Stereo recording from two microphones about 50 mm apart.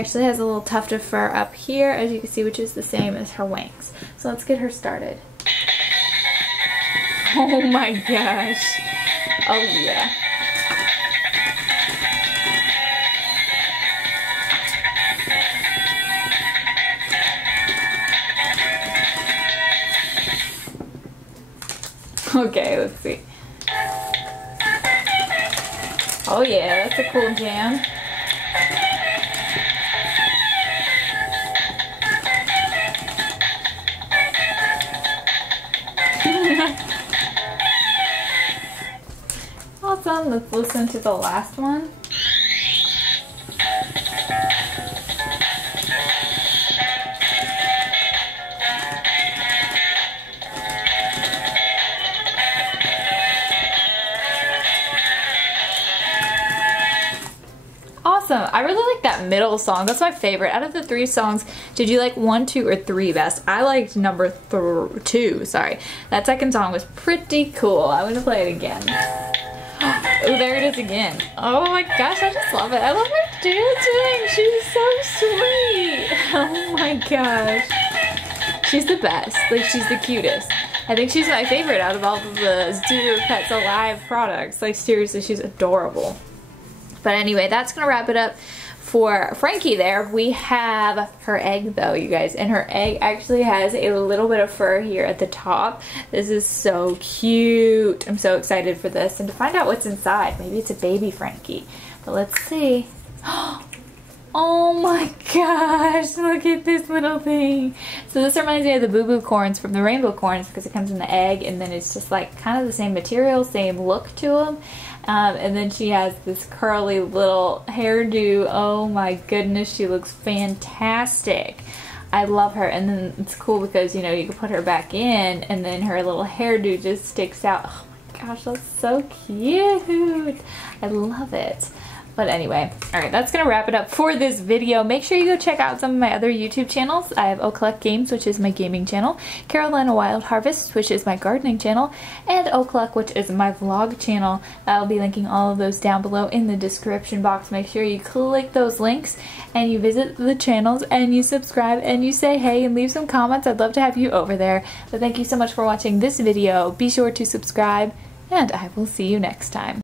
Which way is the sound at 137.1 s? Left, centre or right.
Right.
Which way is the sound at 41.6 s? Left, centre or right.
Right.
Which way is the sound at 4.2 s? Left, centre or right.
Right.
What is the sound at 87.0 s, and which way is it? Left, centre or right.
A woman's voice, centre.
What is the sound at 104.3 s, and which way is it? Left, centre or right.
Female singing, right.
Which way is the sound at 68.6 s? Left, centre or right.
Right.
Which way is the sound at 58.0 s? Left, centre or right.
Right.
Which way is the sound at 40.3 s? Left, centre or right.
Right.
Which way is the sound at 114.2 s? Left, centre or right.
Right.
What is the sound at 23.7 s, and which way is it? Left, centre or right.
Music, right.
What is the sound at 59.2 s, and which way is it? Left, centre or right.
Speech, right.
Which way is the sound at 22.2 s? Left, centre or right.
Right.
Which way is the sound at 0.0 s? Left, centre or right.
Right.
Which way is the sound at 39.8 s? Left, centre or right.
Right.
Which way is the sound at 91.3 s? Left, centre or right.
Right.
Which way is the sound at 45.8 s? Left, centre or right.
Right.